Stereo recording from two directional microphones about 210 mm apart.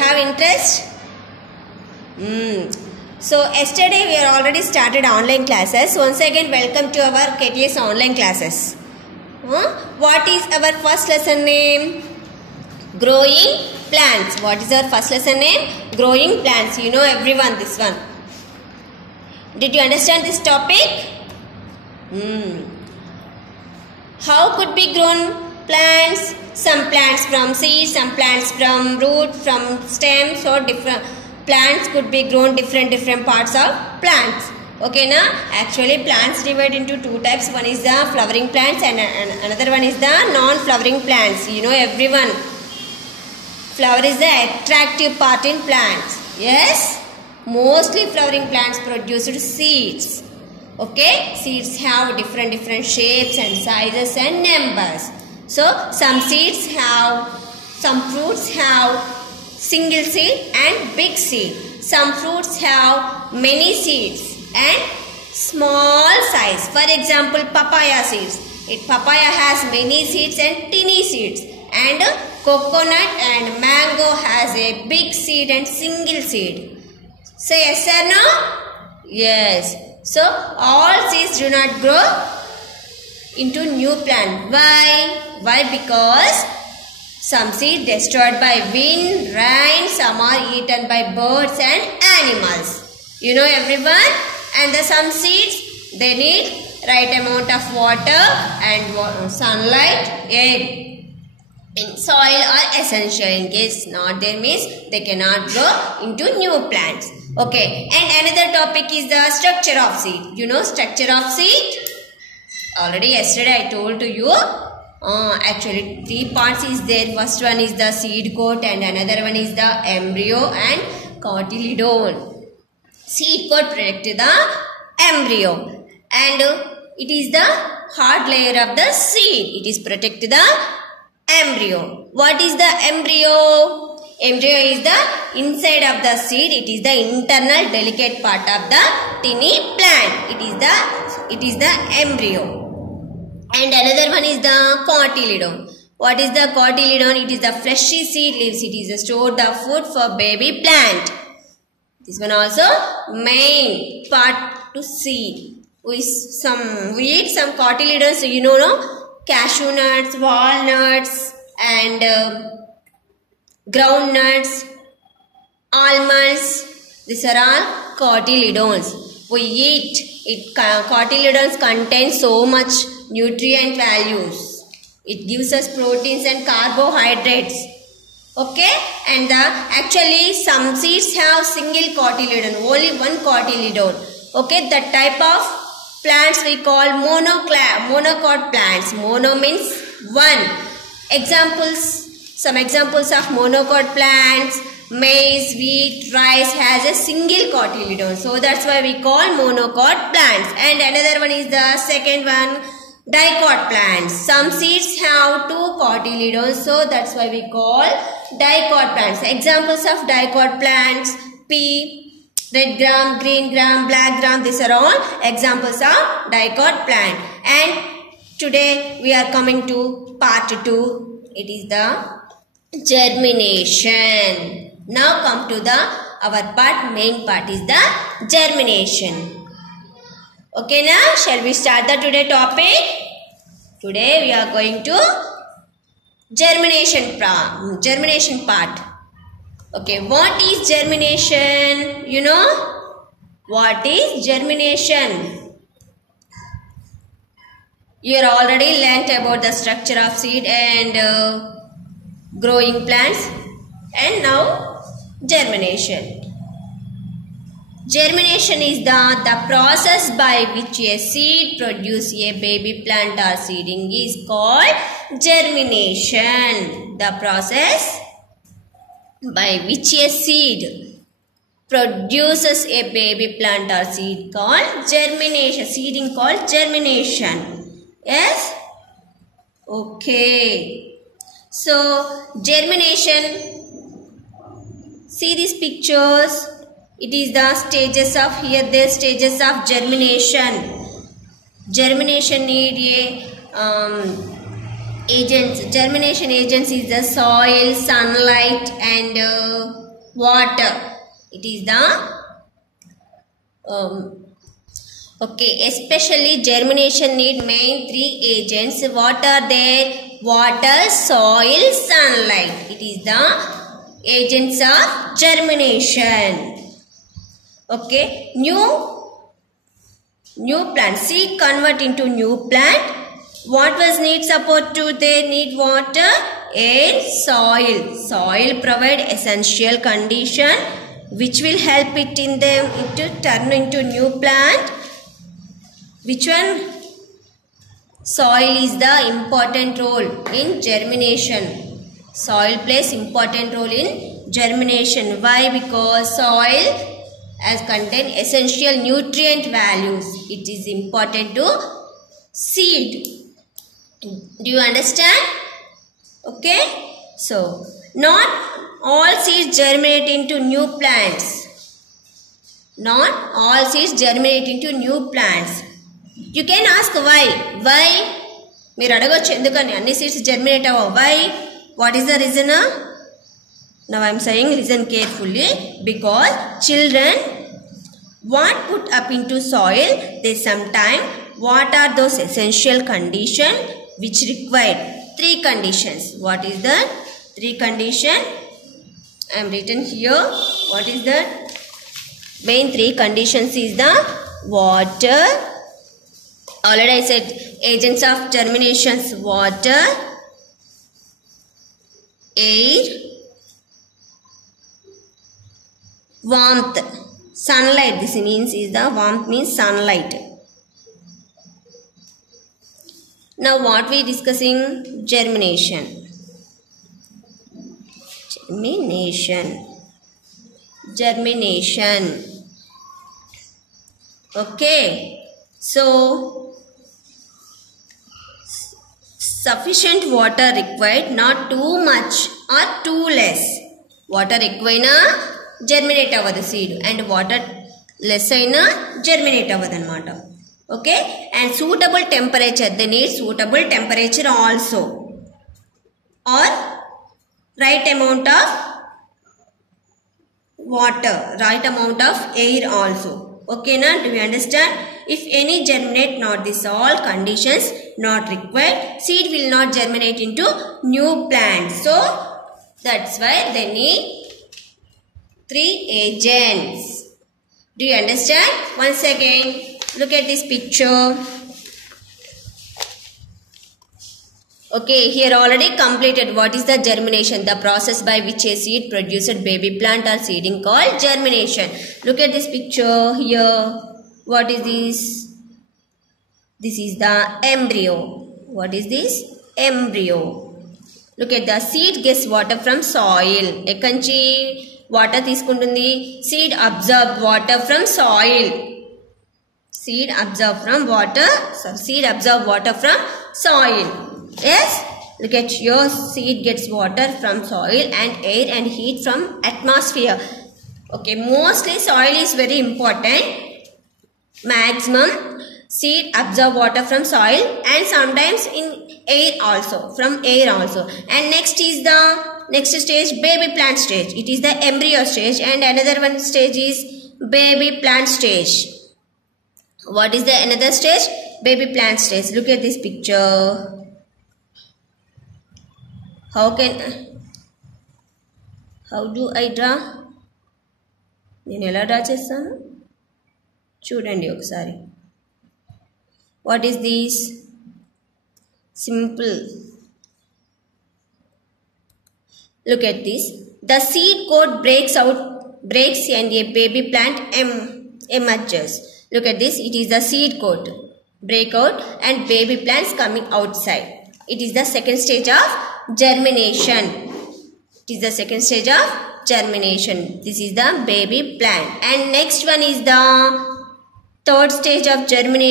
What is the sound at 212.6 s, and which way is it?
A woman's voice, 50° right (ahead or behind).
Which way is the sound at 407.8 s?
50° right (ahead or behind).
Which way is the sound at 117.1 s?
55° right (ahead or behind).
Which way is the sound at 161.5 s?
55° right (ahead or behind).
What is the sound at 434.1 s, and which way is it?
A woman's voice, 50° right (ahead or behind).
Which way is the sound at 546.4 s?
50° right (ahead or behind).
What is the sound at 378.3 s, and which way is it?
A woman's voice, 50° right (ahead or behind).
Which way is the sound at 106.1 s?
55° right (ahead or behind).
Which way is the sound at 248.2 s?
50° right (ahead or behind).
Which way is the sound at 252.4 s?
55° right (ahead or behind).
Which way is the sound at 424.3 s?
55° right (ahead or behind).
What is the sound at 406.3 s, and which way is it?
A woman's voice, 55° right (ahead or behind).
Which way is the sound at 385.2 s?
50° right (ahead or behind).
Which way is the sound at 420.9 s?
55° right (ahead or behind).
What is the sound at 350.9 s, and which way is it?
A woman's voice, 50° right (ahead or behind).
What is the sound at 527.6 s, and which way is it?
A woman's voice, 45° right (ahead or behind).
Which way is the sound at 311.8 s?
55° right (ahead or behind).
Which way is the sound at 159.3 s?
50° right (ahead or behind).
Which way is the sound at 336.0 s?
50° right (ahead or behind).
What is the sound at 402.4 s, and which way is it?
A woman's voice, 50° right (ahead or behind).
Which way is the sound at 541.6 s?
50° right (ahead or behind).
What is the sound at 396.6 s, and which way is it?
A woman's voice, 55° right (ahead or behind).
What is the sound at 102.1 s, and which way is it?
A woman's voice, 55° right (ahead or behind).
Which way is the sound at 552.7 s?
40° right (ahead or behind).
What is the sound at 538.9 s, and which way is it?
A woman's voice, 45° right (ahead or behind).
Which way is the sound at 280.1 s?
50° right (ahead or behind).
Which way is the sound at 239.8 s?
55° right (ahead or behind).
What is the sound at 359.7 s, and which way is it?
A woman's voice, 55° right (ahead or behind).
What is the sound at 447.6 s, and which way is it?
A woman's voice, 50° right (ahead or behind).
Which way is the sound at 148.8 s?
50° right (ahead or behind).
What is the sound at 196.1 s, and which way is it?
A woman's voice, 55° right (ahead or behind).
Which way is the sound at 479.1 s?
35° right (ahead or behind).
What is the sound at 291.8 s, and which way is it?
A woman's voice, 50° right (ahead or behind).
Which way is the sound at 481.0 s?
50° right (ahead or behind).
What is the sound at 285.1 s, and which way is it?
A woman's voice, 35° right (ahead or behind).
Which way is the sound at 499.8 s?
50° right (ahead or behind).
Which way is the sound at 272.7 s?
55° right (ahead or behind).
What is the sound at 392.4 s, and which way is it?
A woman's voice, 40° right (ahead or behind).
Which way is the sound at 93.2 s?
50° right (ahead or behind).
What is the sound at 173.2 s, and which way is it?
A woman's voice, 50° right (ahead or behind).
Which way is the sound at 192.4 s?
50° right (ahead or behind).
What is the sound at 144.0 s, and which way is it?
Music, 55° right (ahead or behind).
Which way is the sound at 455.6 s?
50° right (ahead or behind).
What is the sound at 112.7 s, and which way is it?
A woman's voice, 50° right (ahead or behind).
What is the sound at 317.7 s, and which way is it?
A woman's voice, 50° right (ahead or behind).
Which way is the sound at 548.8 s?
45° right (ahead or behind).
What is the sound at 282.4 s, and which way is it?
A woman's voice, 40° right (ahead or behind).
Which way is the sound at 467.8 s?
50° right (ahead or behind).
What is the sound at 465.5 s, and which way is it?
A woman's voice, 55° right (ahead or behind).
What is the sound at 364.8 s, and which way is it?
A woman's voice, 50° right (ahead or behind).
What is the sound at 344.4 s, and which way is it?
A woman's voice, 50° right (ahead or behind).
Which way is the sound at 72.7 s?
50° right (ahead or behind).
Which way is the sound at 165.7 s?
55° right (ahead or behind).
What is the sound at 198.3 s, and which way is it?
A woman's voice, 50° right (ahead or behind).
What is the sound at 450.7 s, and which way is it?
A woman's voice, 50° right (ahead or behind).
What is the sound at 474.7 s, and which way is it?
A woman's voice, 40° right (ahead or behind).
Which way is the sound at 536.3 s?
45° right (ahead or behind).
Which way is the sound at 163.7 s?
50° right (ahead or behind).